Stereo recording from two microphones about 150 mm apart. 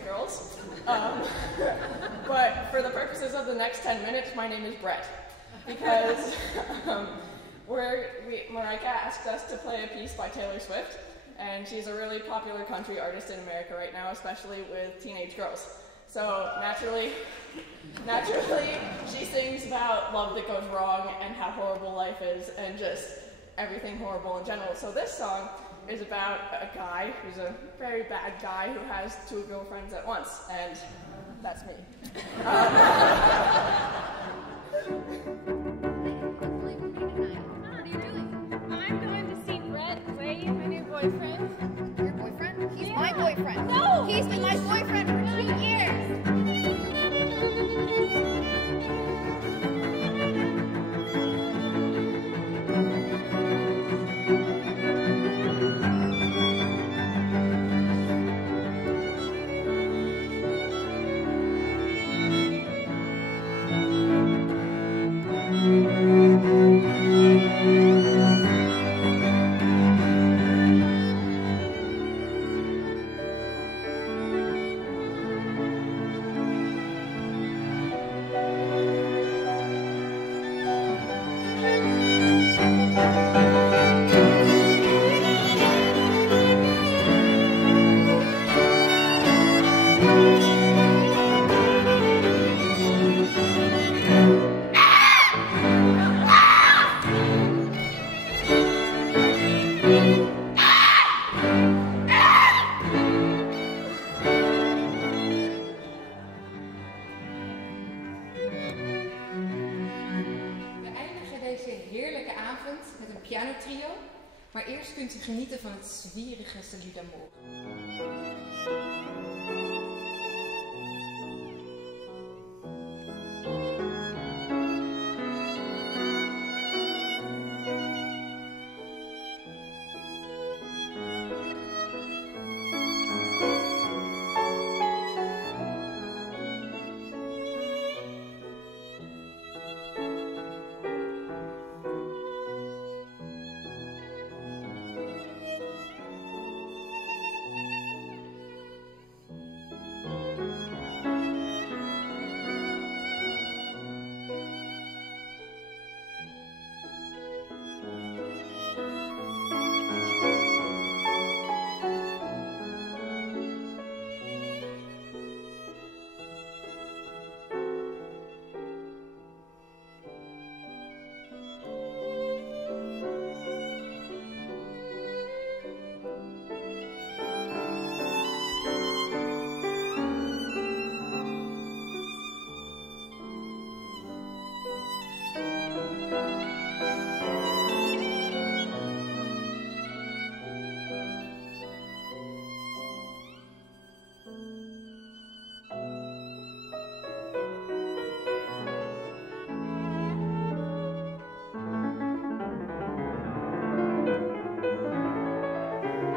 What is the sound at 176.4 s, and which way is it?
Music, 70° right (ahead or behind).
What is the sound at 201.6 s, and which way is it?
Music, 5° left (ahead or behind).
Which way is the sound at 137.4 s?
50° right (ahead or behind).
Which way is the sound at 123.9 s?
70° right (ahead or behind).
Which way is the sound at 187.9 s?
50° right (ahead or behind).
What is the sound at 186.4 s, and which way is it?
Violin, 90° right.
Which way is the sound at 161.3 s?
70° right (ahead or behind).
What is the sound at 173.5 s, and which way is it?
Violin, 55° right (ahead or behind).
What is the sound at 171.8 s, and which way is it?
Music, 45° right (ahead or behind).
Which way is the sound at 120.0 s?
50° right (ahead or behind).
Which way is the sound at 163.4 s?
70° right (ahead or behind).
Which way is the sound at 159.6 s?
60° right (ahead or behind).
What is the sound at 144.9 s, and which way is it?
Music, 50° right (ahead or behind).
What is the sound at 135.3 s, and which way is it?
Music, 90° right.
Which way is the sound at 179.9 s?
Centre (ahead or behind).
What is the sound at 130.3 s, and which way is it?
Music, 50° right (ahead or behind).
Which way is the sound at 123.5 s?
55° right (ahead or behind).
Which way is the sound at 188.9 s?
90° right.